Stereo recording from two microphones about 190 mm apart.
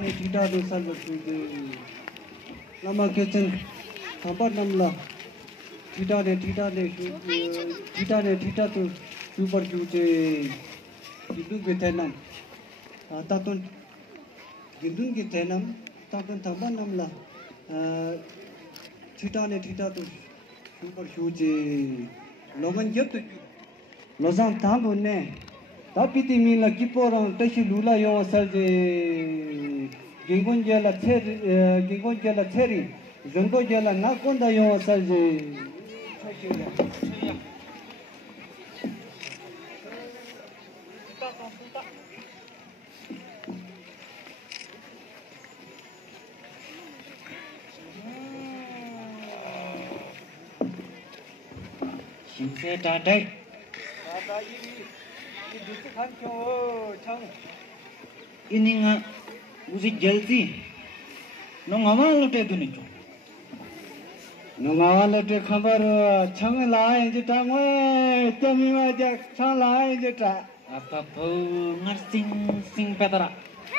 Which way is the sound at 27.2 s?
45° left (ahead or behind).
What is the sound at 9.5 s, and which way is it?
Speech, 35° left (ahead or behind).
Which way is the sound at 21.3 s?
45° left (ahead or behind).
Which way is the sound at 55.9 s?
35° left (ahead or behind).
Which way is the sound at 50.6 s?
40° left (ahead or behind).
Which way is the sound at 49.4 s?
40° left (ahead or behind).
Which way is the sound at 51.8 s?
35° left (ahead or behind).